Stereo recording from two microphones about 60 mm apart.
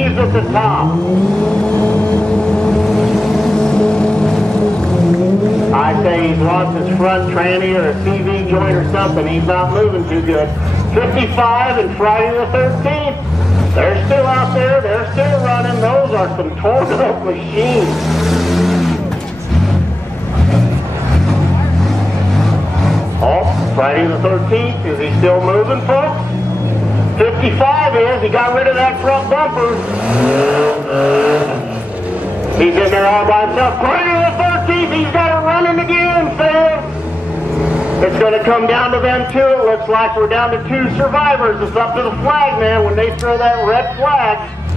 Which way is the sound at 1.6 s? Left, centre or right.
Left.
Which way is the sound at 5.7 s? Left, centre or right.
Centre.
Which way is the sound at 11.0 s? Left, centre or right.
Centre.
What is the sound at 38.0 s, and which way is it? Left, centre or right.
A man's voice, centre.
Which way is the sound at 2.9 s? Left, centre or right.
Centre.